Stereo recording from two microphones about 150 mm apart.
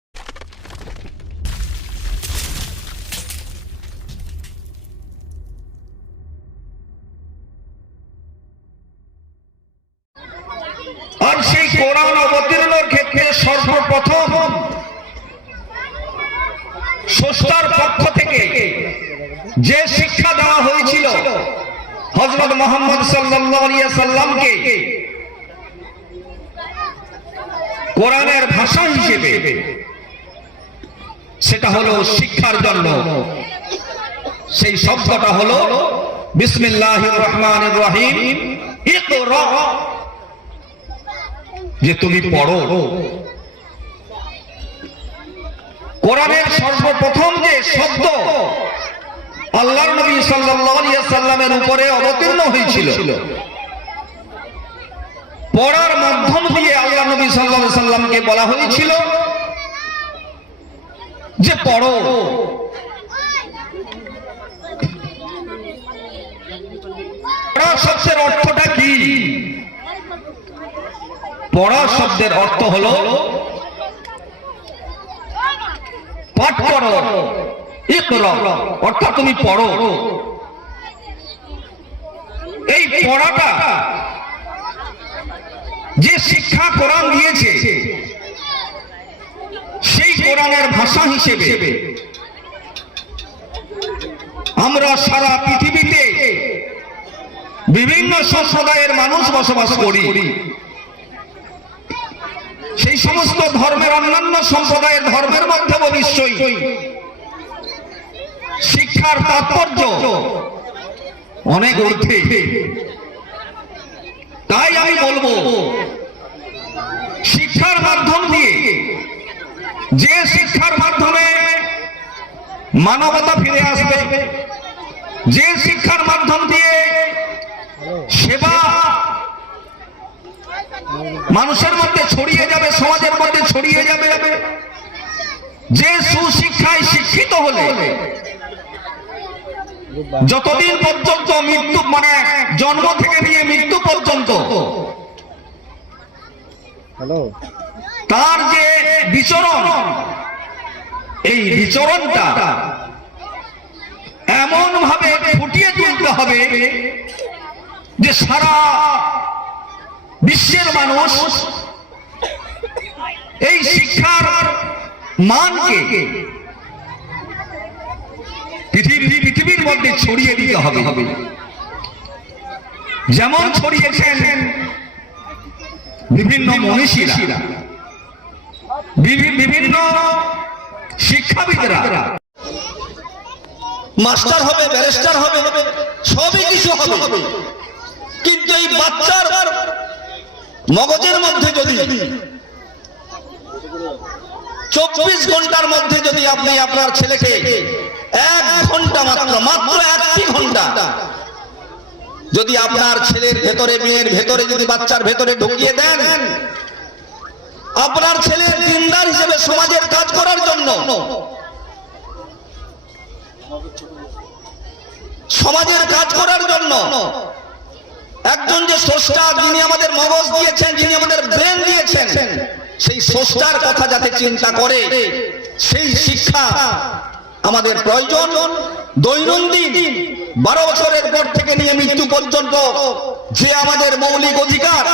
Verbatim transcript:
আর সেই কোরআন অবতীর্ণের ক্ষেত্রে সর্বপ্রথম স্রষ্টার পক্ষ থেকে যে শিক্ষা দেওয়া হয়েছিল হযরত মুহাম্মদ সাল্লাল্লাহু আলাইহি সাল্লামকে কোরআনের ভাষা হিসেবে, সেটা হলো শিক্ষার জন্য। সেই শব্দটা হলো বিসমিল্লাহির রহমানির রহিম, ইকরা, যে তুমি পড়ো। কোরআনের সর্বপ্রথম যে শব্দ আল্লাহর নবী সাল্লাল্লাহু আলাইহি সাল্লামের উপরে অবতীর্ণ হয়েছিল, পড়ার মাধ্যম দিয়ে আল্লাহ নবী সাল্লাল্লাহু আলাইহি সাল্লামকে বলা হয়েছিল যে পড়ো। পড়া শব্দের অর্থটা কি? পড়া শব্দের অর্থ হলো পাঠ করো, ইকরা, অর্থাৎ তুমি পড়ো। এই পড়াটা যে শিক্ষা কোরআন দিয়েছে, সেই কোরআনের ভাষা হিসেবে আমরা সারা পৃথিবীতে বিভিন্ন সম্প্রদায়ের মানুষ বসবাস করি। সেই সমস্ত ধর্মের অন্যান্য সম্প্রদায়ের ধর্মের মধ্যে অবশ্যই শিক্ষার তাৎপর্য অনেক ঊর্ধ্বে। তাই আমি বলবো, শিক্ষার মাধ্যম দিয়ে, যে শিক্ষার মাধ্যমে মানবতা ফিরে আসবে, যে শিক্ষার মাধ্যম দিয়ে সেবা মানুষের মধ্যে ছড়িয়ে যাবে, সমাজের মধ্যে ছড়িয়ে যাবে, যে সুশিক্ষায় শিক্ষিত হলে যতদিন পর্যন্ত মৃত্যু, মানে জন্ম থেকে নিয়ে মৃত্যু পর্যন্ত তার যে বিচরণ, এই বিচরণটা এমন ভাবে ফুটিয়ে তুলতে হবে যে সারা বিশ্বের মানুষ এই শিক্ষার মানকে পৃথিবীর মধ্যে ছড়িয়ে দিতে হবে। যেমন ছড়িয়েছেন বিভিন্ন মনীষীরা, বিভিন্ন শিক্ষাবিদরা। মাস্টার হবে, ব্যারিস্টার হবে, সবই কিছু হবে, কিন্তু এই বাচ্চার মগজের মধ্যে যদি চব্বিশ ঘন্টার মধ্যে যদি আপনি আপনার ছেলেকে এক ঘন্টা মাত্র মাত্র একটি ঘন্টা যদি আপনার ছেলের ভেতরে, মেয়ের ভেতরে, যদি বাচ্চার ভেতরে ঢুকিয়ে দেন, আপনার ছেলের দিনদার হিসেবে সমাজের কাজ করার জন্য, সমাজের কাজ করার জন্য একজন যে স্রষ্টা, যিনি আমাদের মগজ দিয়েছেন, যিনি আমাদের ব্রেন দিয়েছেন, সেই স্রষ্টার কথা যাতে চিন্তা করে, সেই শিক্ষা আমাদের প্রয়োজন। দৈনন্দিন বারো বছরের পর থেকে নিয়ে মৃত্যু পর্যন্ত যে আমাদের মৌলিক অধিকার,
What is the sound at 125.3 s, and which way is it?
A man's voice, 55° left (ahead or behind).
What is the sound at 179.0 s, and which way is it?
A man's voice, 55° left (ahead or behind).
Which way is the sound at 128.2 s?
50° left (ahead or behind).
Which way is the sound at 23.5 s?
65° left (ahead or behind).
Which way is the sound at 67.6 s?
55° left (ahead or behind).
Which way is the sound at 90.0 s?
55° left (ahead or behind).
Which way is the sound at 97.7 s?
55° left (ahead or behind).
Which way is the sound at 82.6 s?
55° left (ahead or behind).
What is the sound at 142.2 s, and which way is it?
A man's voice, 50° left (ahead or behind).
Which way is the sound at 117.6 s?
50° left (ahead or behind).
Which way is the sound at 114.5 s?
55° left (ahead or behind).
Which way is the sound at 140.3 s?
55° left (ahead or behind).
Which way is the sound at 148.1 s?
55° left (ahead or behind).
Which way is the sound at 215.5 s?
30° left (ahead or behind).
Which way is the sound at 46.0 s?
60° left (ahead or behind).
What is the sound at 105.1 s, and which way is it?
A man's voice, 55° left (ahead or behind).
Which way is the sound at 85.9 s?
60° left (ahead or behind).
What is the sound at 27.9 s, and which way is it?
A man's voice, 60° left (ahead or behind).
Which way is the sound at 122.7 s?
50° left (ahead or behind).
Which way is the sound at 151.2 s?
55° left (ahead or behind).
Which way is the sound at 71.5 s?
55° left (ahead or behind).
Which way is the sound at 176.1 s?
55° left (ahead or behind).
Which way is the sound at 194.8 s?
35° left (ahead or behind).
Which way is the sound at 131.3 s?
55° left (ahead or behind).